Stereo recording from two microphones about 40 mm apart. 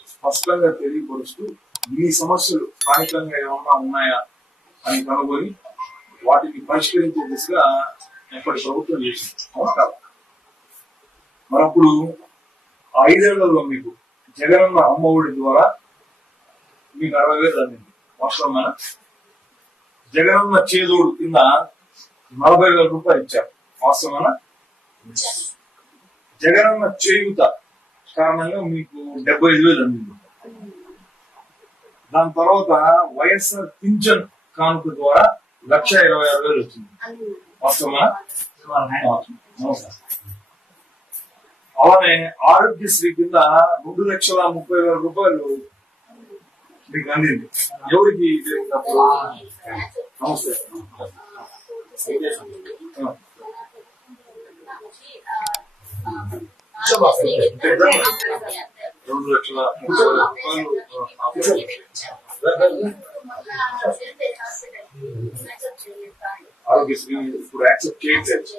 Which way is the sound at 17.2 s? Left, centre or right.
Centre.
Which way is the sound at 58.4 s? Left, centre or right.
Centre.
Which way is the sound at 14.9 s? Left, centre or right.
Centre.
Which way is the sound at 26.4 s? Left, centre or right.
Centre.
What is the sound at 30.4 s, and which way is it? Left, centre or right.
Bird, centre.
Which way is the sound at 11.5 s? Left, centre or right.
Centre.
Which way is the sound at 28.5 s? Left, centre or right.
Centre.